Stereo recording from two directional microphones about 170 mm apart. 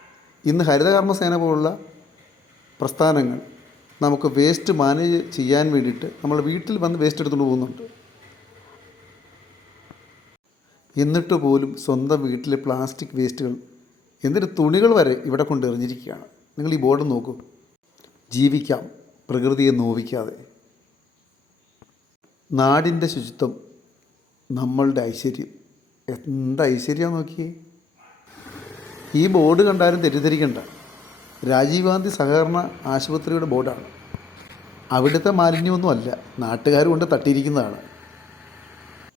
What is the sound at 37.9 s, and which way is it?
Vehicle, 5° right (ahead or behind).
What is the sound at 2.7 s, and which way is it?
Speech, 25° left (ahead or behind).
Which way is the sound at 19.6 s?
15° left (ahead or behind).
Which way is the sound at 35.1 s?
20° left (ahead or behind).